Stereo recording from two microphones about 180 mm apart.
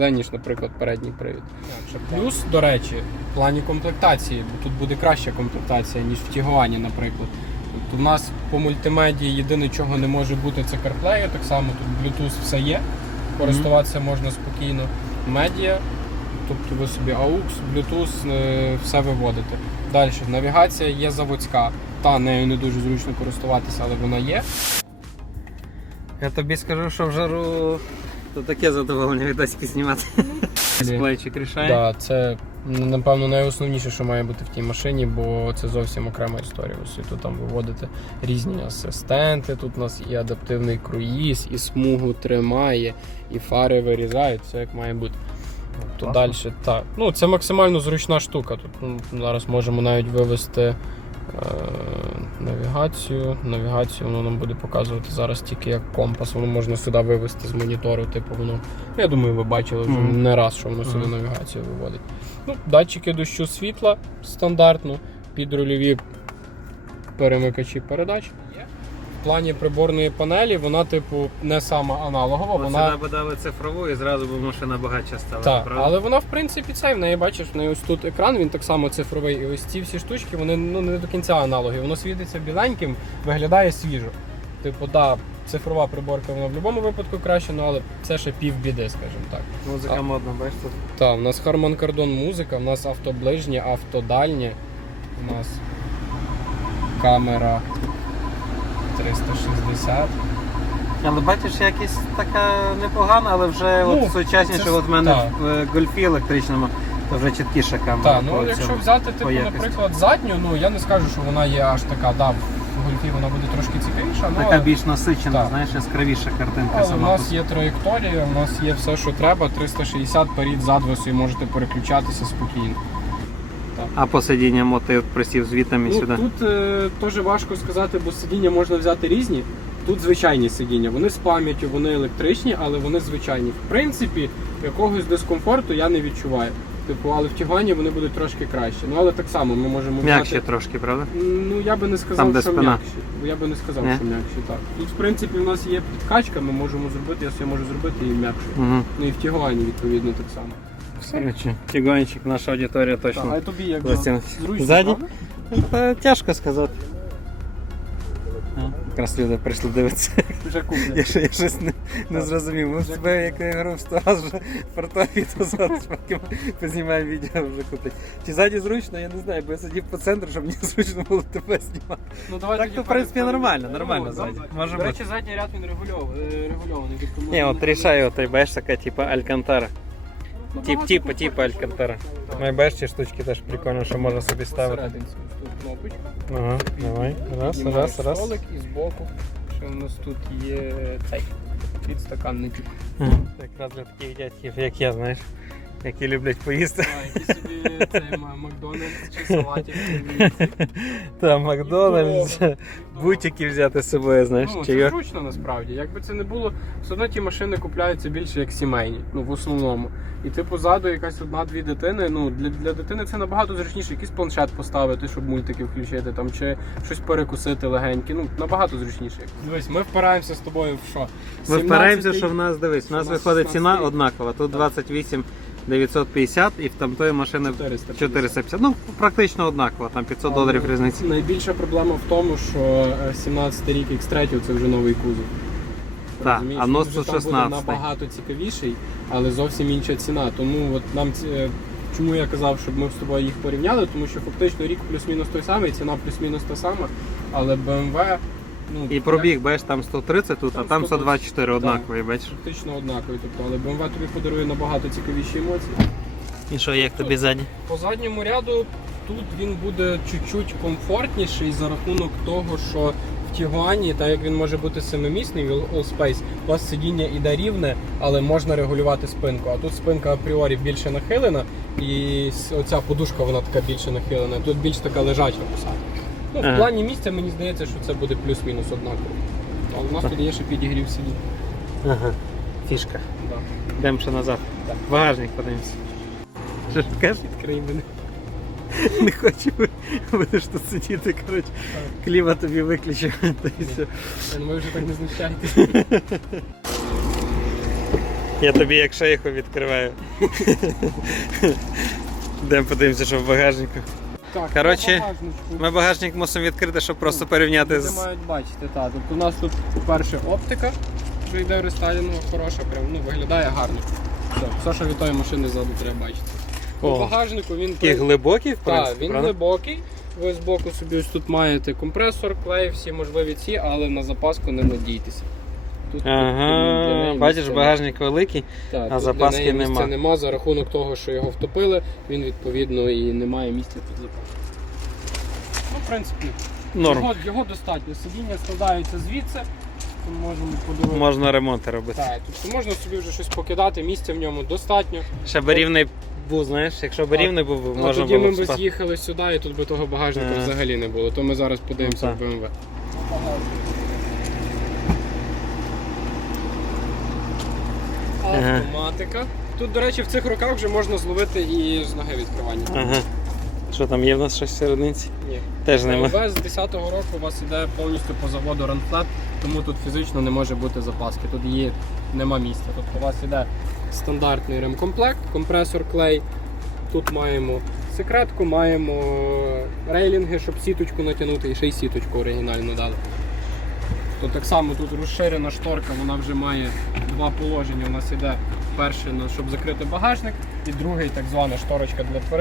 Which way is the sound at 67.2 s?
55° right (ahead or behind).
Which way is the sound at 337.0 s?
70° right (ahead or behind).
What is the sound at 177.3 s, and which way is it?
Speech, 15° right (ahead or behind).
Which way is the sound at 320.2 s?
55° right (ahead or behind).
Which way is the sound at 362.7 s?
10° left (ahead or behind).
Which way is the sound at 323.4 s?
60° right (ahead or behind).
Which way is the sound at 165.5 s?
15° right (ahead or behind).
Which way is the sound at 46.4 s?
35° right (ahead or behind).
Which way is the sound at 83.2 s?
25° right (ahead or behind).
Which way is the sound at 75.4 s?
35° right (ahead or behind).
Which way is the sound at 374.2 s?
55° right (ahead or behind).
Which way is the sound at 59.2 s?
30° right (ahead or behind).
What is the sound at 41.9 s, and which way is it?
Speech, 60° right (ahead or behind).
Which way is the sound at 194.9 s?
15° right (ahead or behind).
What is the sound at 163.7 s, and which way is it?
Speech, 25° right (ahead or behind).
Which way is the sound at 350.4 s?
55° right (ahead or behind).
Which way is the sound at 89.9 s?
70° right (ahead or behind).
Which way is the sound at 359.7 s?
55° right (ahead or behind).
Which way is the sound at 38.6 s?
40° right (ahead or behind).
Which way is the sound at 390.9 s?
65° right (ahead or behind).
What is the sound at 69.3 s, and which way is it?
Speech, 60° right (ahead or behind).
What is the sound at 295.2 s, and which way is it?
Speech, 5° left (ahead or behind).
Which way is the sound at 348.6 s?
70° right (ahead or behind).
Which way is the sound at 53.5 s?
35° right (ahead or behind).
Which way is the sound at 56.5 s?
20° right (ahead or behind).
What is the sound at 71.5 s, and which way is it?
Speech, 30° right (ahead or behind).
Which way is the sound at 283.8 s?
5° left (ahead or behind).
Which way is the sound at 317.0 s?
50° right (ahead or behind).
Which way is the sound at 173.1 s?
20° right (ahead or behind).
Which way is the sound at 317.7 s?
15° left (ahead or behind).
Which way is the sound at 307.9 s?
15° right (ahead or behind).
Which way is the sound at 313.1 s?
70° right (ahead or behind).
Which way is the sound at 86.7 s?
35° right (ahead or behind).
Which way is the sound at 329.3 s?
60° right (ahead or behind).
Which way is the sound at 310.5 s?
65° right (ahead or behind).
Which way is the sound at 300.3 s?
10° left (ahead or behind).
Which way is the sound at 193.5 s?
10° right (ahead or behind).